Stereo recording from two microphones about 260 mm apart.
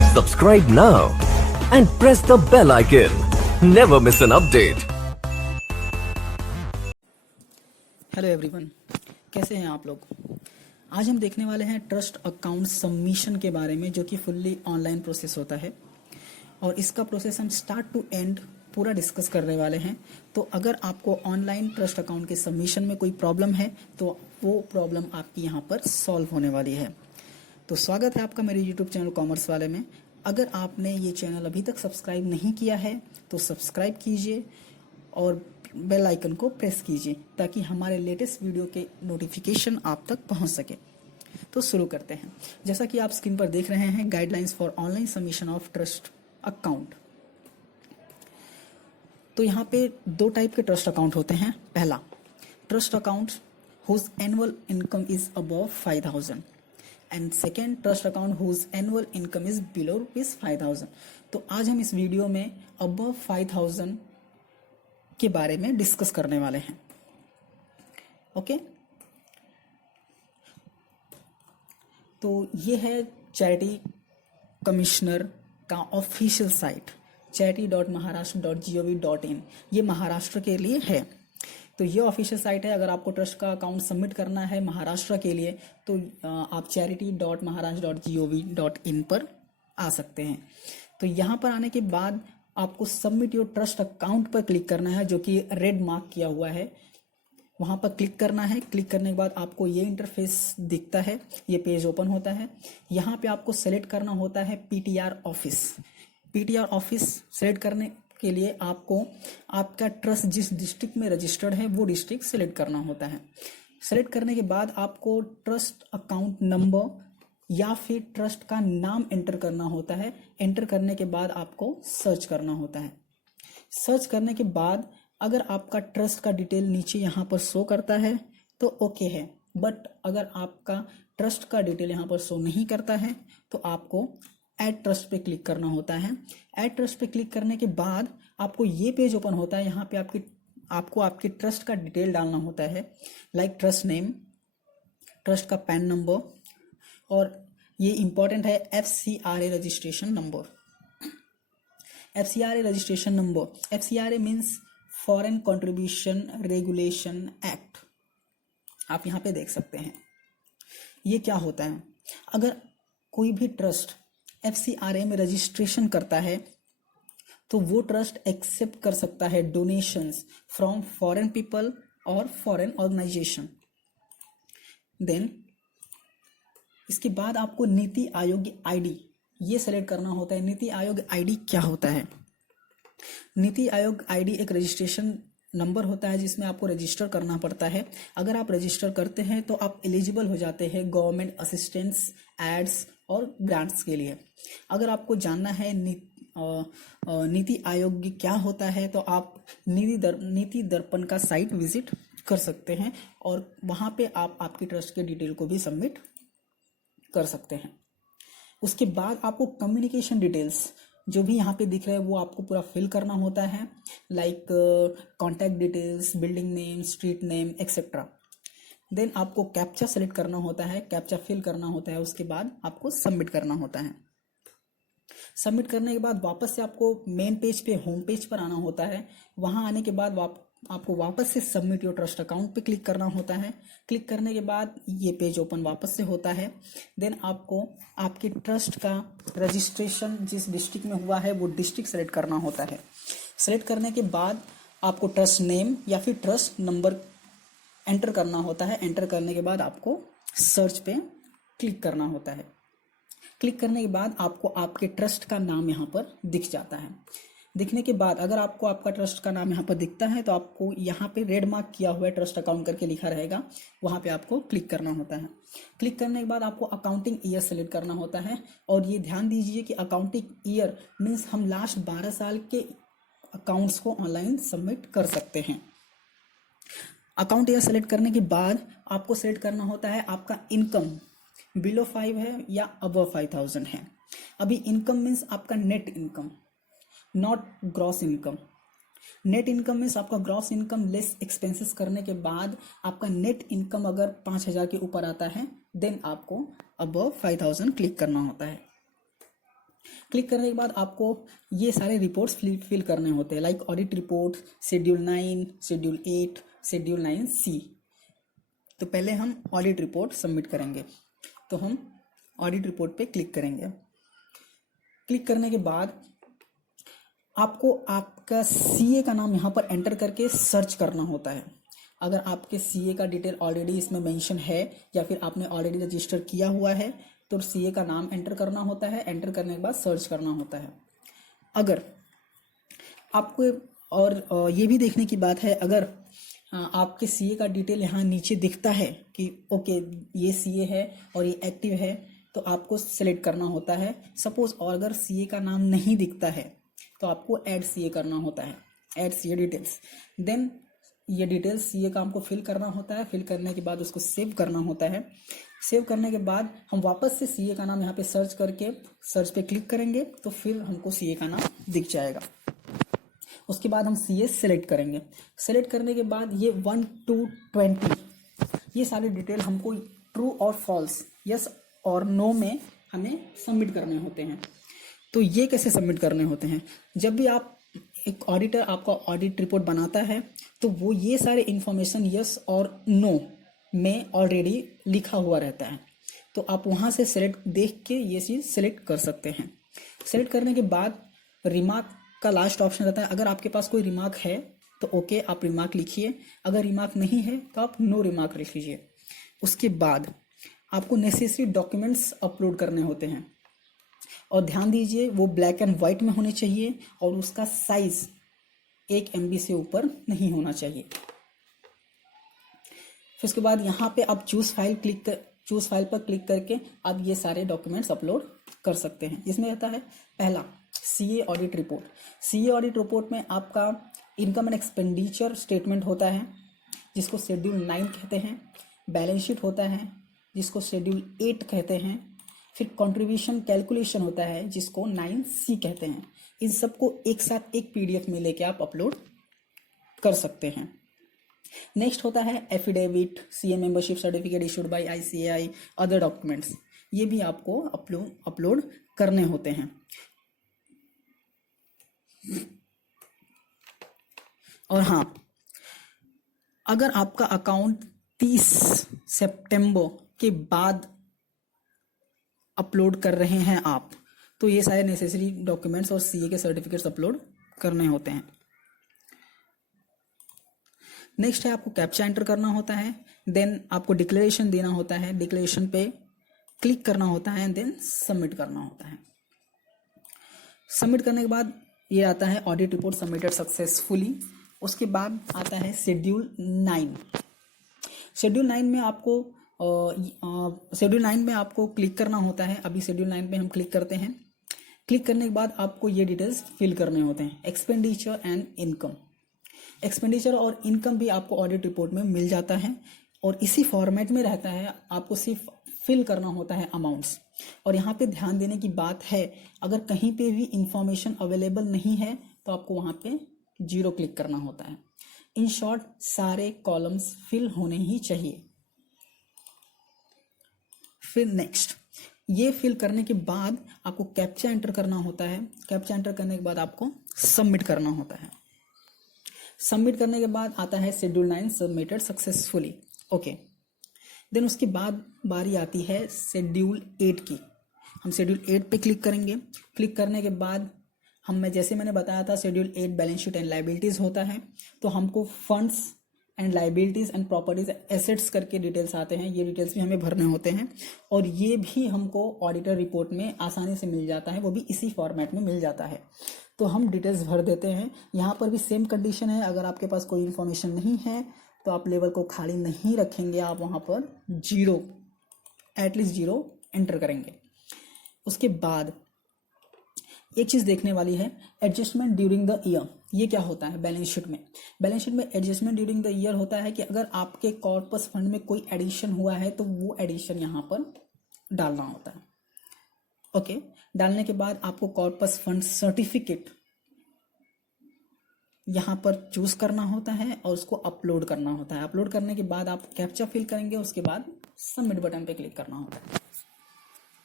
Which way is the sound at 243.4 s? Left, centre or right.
Left.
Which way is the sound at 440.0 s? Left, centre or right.
Left.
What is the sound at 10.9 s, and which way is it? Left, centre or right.
A woman's voice, left.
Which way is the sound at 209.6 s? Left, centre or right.
Left.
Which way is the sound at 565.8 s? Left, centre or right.
Left.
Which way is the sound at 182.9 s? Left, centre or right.
Left.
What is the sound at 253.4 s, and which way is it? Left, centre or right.
Speech, left.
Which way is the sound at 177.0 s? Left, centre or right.
Left.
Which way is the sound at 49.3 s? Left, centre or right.
Left.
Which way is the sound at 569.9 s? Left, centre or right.
Left.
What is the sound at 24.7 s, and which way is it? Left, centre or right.
Speech, left.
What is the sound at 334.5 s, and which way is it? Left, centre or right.
A woman's voice, left.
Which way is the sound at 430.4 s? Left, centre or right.
Left.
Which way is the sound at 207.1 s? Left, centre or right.
Left.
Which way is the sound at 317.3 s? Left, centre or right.
Left.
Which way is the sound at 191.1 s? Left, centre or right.
Left.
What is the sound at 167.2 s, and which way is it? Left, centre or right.
Speech, left.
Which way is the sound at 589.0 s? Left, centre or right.
Left.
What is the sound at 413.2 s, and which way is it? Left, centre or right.
Speech, left.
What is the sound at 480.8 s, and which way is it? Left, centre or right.
Speech, left.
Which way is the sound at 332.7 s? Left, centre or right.
Left.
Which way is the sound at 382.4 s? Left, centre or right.
Left.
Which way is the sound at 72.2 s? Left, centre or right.
Left.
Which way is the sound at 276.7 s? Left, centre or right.
Left.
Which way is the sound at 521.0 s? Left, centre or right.
Left.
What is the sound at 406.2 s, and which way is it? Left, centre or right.
Speech, left.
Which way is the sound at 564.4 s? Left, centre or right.
Left.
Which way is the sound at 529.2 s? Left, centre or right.
Left.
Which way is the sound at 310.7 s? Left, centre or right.
Left.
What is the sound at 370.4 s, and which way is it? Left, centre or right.
Speech, centre.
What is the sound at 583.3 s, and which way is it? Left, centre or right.
Speech, left.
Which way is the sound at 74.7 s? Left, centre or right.
Left.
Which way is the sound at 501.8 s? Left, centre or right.
Left.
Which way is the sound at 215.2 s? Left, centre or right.
Left.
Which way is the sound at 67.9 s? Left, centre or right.
Left.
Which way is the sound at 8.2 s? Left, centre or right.
Left.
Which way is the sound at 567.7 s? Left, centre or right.
Left.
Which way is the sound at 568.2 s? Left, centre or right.
Left.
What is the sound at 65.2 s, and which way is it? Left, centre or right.
A woman's voice, left.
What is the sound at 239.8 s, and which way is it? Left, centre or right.
Speech, centre.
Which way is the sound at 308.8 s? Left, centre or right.
Left.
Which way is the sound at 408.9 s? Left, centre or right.
Left.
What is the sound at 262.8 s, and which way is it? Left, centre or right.
Speech, left.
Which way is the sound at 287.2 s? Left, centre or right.
Left.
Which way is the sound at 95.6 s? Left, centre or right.
Left.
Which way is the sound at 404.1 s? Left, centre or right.
Left.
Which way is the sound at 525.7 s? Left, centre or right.
Left.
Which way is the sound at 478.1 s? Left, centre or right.
Left.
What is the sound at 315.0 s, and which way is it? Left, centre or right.
A woman's voice, left.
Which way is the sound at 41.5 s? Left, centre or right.
Left.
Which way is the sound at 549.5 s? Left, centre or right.
Left.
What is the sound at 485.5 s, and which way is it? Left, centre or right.
A woman's voice, left.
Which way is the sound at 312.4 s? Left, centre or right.
Left.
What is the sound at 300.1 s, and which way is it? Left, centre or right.
Speech, left.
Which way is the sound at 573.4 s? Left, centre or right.
Left.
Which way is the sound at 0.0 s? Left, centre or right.
Centre.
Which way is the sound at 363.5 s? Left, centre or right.
Left.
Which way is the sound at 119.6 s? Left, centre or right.
Left.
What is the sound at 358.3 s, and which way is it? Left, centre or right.
Speech, left.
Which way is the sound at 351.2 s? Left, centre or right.
Left.